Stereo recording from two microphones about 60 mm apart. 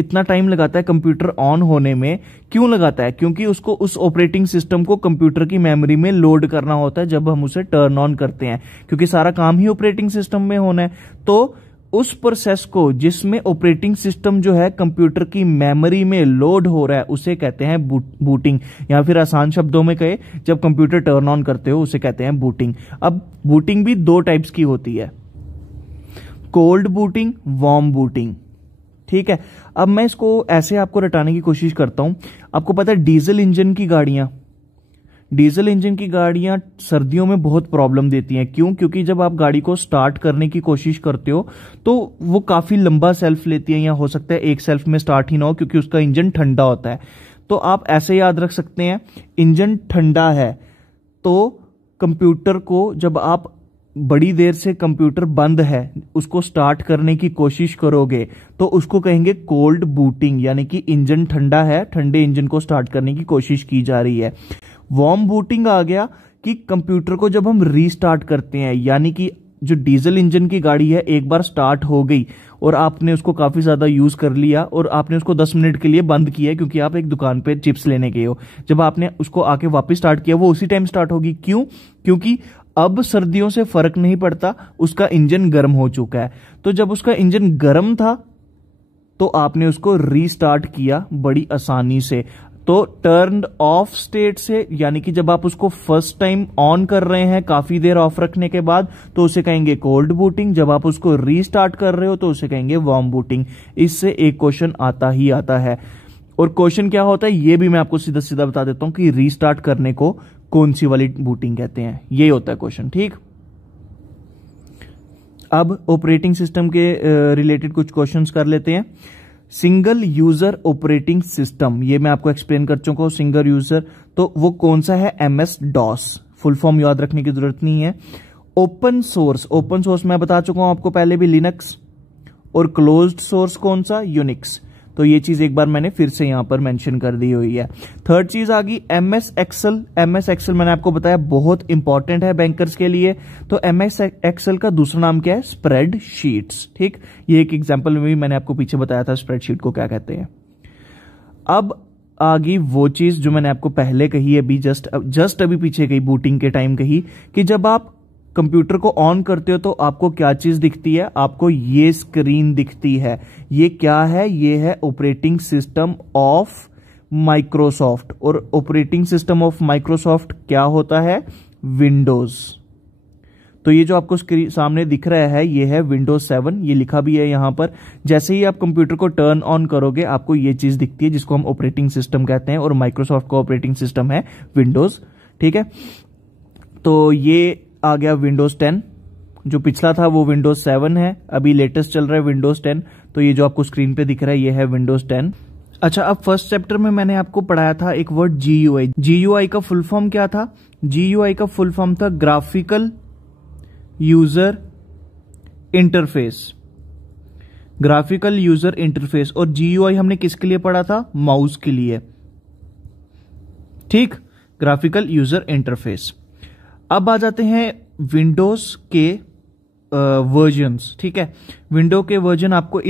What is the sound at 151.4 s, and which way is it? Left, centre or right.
Speech, left.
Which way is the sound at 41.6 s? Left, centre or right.
Centre.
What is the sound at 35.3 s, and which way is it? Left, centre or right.
Speech, left.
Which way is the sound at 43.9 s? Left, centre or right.
Centre.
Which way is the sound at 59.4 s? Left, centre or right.
Left.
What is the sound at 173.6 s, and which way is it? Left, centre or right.
Speech, left.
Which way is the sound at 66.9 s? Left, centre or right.
Left.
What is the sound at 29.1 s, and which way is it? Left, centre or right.
Speech, left.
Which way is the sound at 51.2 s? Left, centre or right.
Left.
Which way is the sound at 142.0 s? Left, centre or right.
Left.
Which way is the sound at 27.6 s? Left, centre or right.
Left.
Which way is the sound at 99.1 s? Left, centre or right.
Left.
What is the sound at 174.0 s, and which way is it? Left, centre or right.
Speech, left.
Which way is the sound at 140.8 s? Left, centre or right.
Left.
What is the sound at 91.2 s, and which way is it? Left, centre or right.
Speech, left.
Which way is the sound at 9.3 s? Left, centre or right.
Left.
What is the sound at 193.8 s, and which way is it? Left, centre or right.
Speech, left.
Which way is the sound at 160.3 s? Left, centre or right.
Left.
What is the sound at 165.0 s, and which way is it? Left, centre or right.
Speech, left.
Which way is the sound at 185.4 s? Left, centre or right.
Left.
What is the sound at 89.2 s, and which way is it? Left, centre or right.
Speech, left.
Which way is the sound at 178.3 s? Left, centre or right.
Left.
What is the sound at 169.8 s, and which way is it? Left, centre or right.
Speech, left.